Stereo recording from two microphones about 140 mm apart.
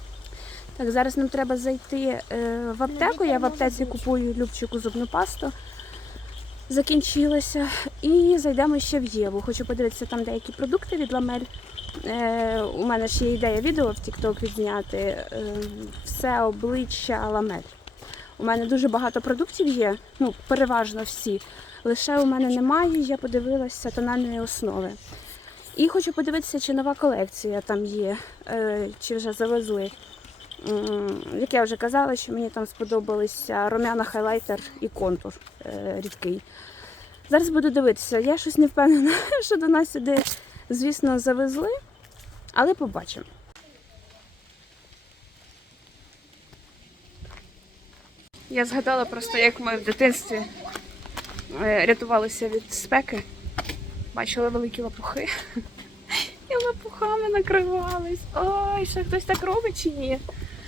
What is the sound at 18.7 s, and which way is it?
Speech, 20° left (ahead or behind).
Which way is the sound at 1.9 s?
15° left (ahead or behind).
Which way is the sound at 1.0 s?
Centre (ahead or behind).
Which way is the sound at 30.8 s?
15° left (ahead or behind).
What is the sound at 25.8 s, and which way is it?
Speech, 20° left (ahead or behind).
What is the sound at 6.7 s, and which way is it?
Speech, 20° left (ahead or behind).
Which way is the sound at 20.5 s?
15° left (ahead or behind).